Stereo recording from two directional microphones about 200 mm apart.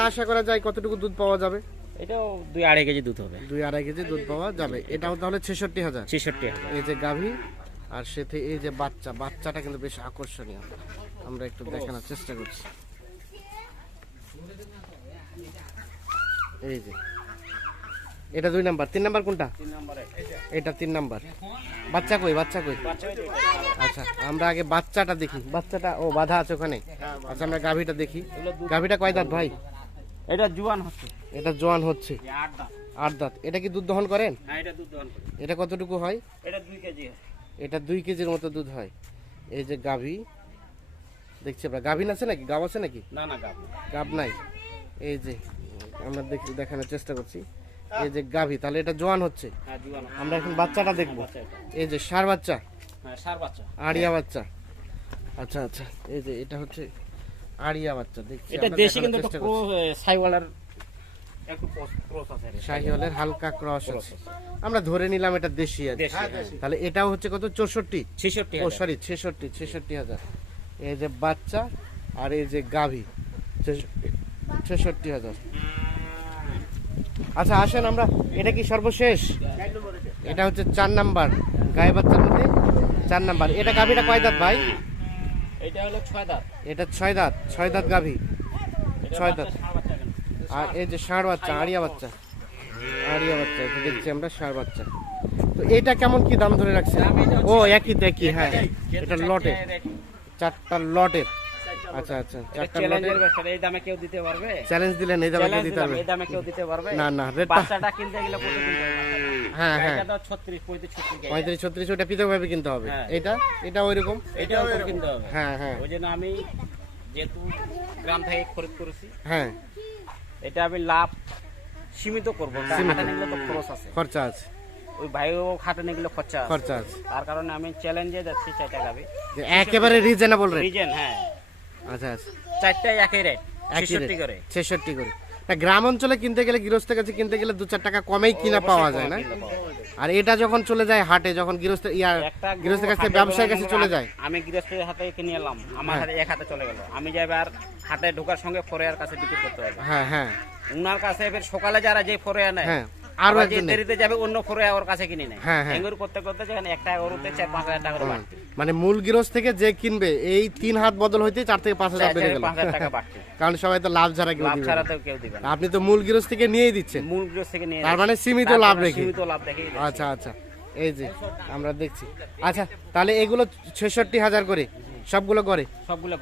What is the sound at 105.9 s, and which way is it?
Speech, 20° right (ahead or behind).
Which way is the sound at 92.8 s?
55° left (ahead or behind).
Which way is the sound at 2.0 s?
50° right (ahead or behind).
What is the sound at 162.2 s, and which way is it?
Speech, 20° right (ahead or behind).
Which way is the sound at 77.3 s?
Centre (ahead or behind).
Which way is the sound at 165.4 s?
Centre (ahead or behind).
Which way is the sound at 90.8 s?
5° left (ahead or behind).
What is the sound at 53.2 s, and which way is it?
Speech, 25° right (ahead or behind).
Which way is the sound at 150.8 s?
10° right (ahead or behind).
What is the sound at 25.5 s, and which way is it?
Speech, 10° left (ahead or behind).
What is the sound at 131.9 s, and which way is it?
Speech, centre (ahead or behind).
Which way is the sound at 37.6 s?
5° right (ahead or behind).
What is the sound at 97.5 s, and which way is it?
Speech, 10° right (ahead or behind).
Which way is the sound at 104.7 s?
5° right (ahead or behind).